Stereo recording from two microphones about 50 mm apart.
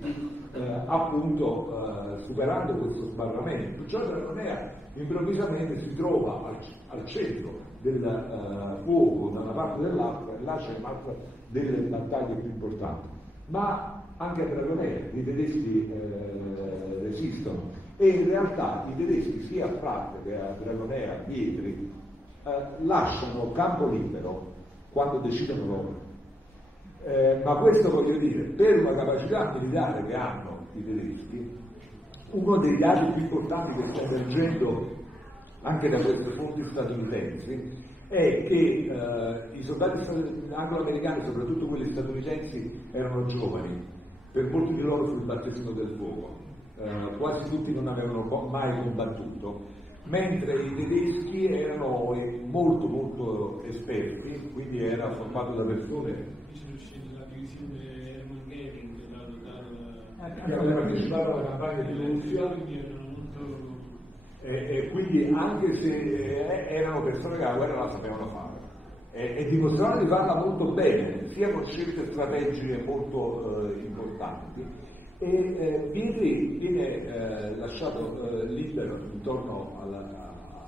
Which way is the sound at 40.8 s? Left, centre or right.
Left.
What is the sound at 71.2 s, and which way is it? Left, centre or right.
A man's voice, left.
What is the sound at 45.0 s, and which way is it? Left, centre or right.
A man's voice, left.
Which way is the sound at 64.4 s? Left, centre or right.
Left.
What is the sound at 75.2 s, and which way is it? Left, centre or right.
A man's voice, left.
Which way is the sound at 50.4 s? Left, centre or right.
Left.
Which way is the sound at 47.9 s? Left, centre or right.
Left.